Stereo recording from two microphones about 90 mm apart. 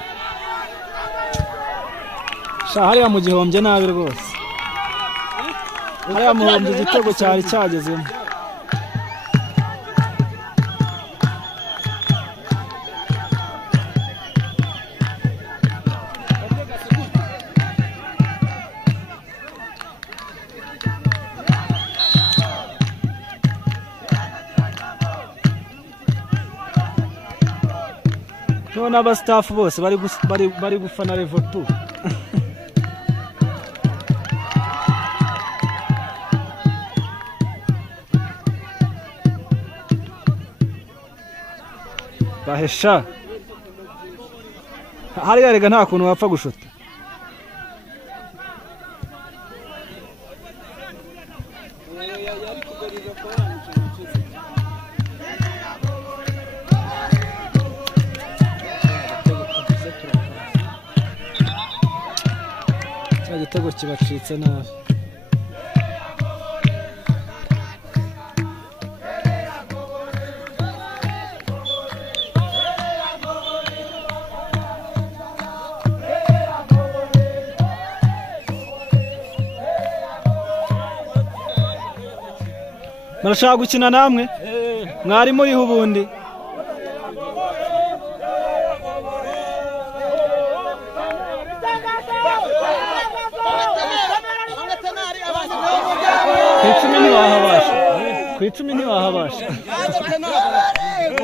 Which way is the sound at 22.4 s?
45° left (ahead or behind).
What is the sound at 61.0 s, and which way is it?
Music, 20° left (ahead or behind).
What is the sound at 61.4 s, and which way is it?
Music, 5° left (ahead or behind).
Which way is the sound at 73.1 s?
80° left.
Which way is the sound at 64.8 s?
15° left (ahead or behind).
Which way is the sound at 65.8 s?
Centre (ahead or behind).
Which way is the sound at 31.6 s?
55° left (ahead or behind).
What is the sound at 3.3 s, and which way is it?
Speech, 75° right (ahead or behind).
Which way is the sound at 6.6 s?
40° left (ahead or behind).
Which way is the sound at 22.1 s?
20° left (ahead or behind).